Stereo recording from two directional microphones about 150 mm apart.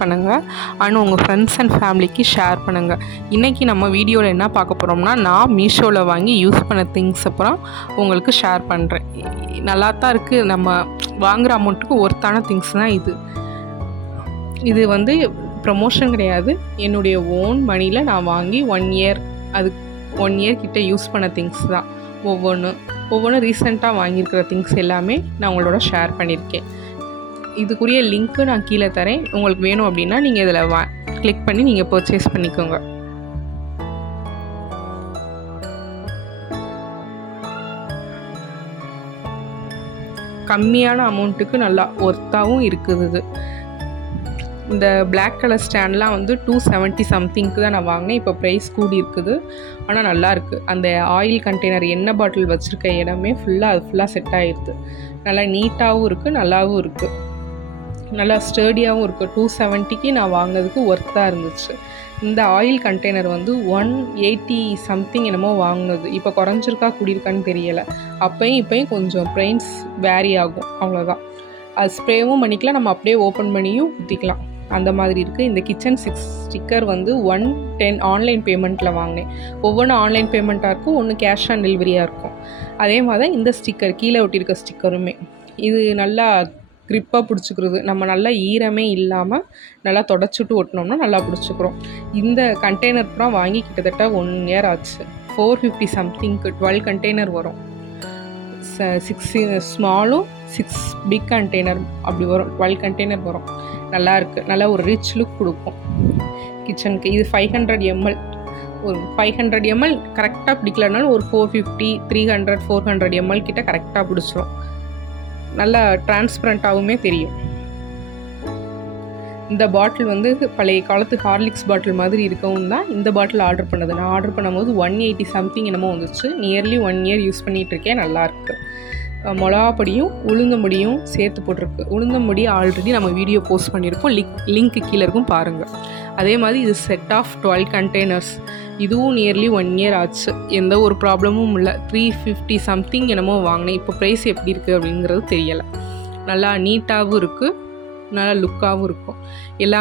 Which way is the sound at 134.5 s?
90° right.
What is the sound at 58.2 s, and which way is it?
Speech, 50° right (ahead or behind).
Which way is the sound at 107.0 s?
55° right (ahead or behind).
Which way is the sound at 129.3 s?
45° right (ahead or behind).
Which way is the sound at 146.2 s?
75° right (ahead or behind).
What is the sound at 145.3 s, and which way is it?
Speech, 90° right.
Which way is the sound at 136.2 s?
65° right (ahead or behind).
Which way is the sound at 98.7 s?
50° right (ahead or behind).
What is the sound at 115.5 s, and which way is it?
Speech, 75° right (ahead or behind).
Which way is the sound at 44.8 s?
75° right (ahead or behind).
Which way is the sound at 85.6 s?
45° right (ahead or behind).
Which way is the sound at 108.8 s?
40° right (ahead or behind).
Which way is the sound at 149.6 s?
80° right.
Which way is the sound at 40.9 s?
55° right (ahead or behind).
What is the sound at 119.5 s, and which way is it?
Speech, 55° right (ahead or behind).